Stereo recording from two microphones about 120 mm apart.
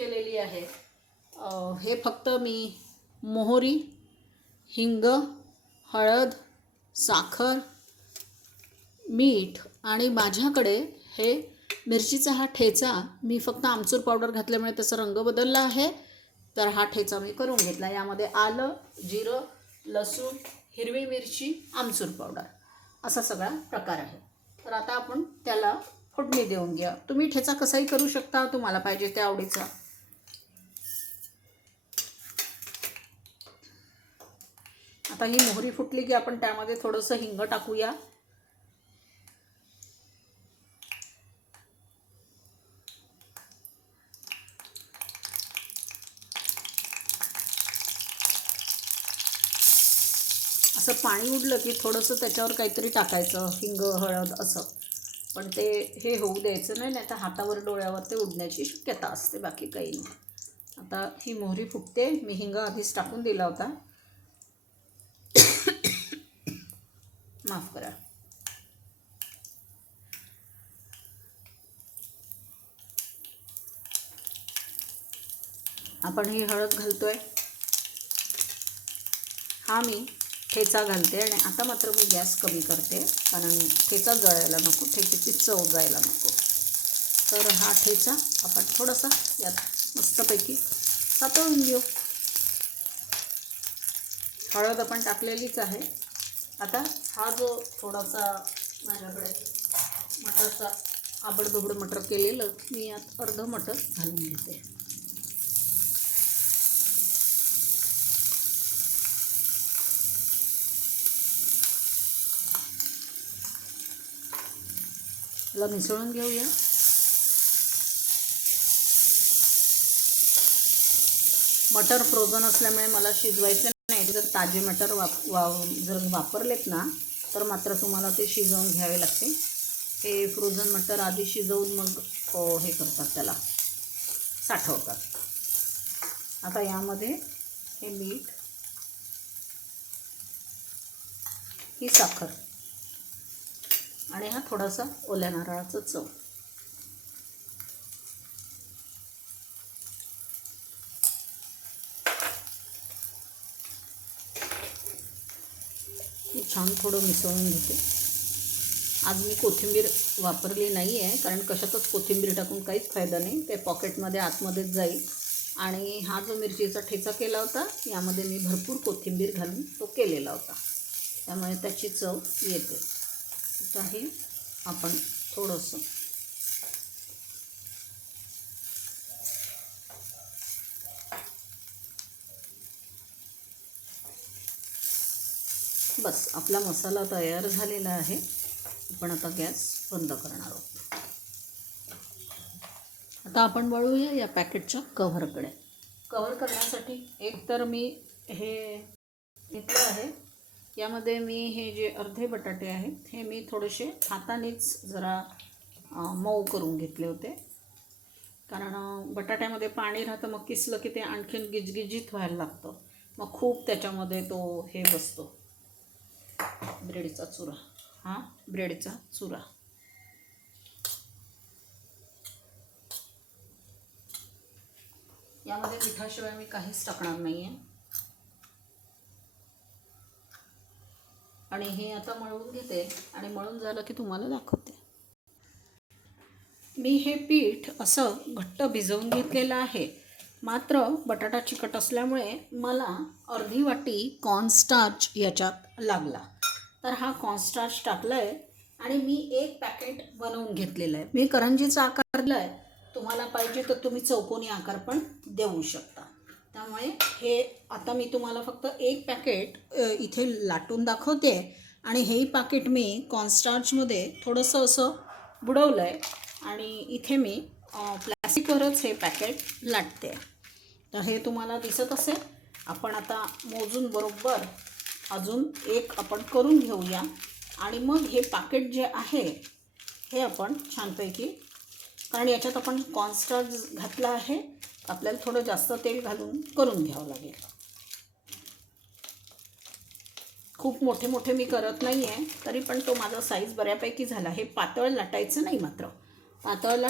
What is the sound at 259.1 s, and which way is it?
Speech, centre (ahead or behind).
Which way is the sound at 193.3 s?
55° left (ahead or behind).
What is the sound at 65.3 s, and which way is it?
Cough, 25° left (ahead or behind).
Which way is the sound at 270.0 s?
5° left (ahead or behind).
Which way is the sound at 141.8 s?
15° left (ahead or behind).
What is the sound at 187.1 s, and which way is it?
Dishes, 10° right (ahead or behind).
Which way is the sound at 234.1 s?
45° left (ahead or behind).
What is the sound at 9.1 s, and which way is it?
A woman's voice, 40° left (ahead or behind).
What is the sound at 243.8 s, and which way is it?
A woman's voice, centre (ahead or behind).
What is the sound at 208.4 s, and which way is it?
A woman's voice, 15° right (ahead or behind).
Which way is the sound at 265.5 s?
10° right (ahead or behind).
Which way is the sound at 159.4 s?
25° right (ahead or behind).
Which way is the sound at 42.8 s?
20° right (ahead or behind).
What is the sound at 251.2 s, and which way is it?
A woman's voice, 20° left (ahead or behind).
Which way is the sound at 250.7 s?
10° left (ahead or behind).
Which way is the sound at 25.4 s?
15° left (ahead or behind).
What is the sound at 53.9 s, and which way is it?
Speech, 15° left (ahead or behind).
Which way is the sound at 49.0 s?
25° right (ahead or behind).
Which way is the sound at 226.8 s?
25° right (ahead or behind).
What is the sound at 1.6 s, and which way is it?
A woman's voice, 25° left (ahead or behind).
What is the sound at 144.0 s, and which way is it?
Speech, 5° left (ahead or behind).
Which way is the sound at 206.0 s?
15° right (ahead or behind).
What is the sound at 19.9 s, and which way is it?
Speech, 10° right (ahead or behind).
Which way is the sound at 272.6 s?
25° right (ahead or behind).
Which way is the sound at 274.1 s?
5° right (ahead or behind).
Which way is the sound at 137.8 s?
20° left (ahead or behind).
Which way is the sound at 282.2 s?
15° right (ahead or behind).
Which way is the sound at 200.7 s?
10° right (ahead or behind).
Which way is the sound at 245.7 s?
Centre (ahead or behind).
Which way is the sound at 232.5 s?
30° right (ahead or behind).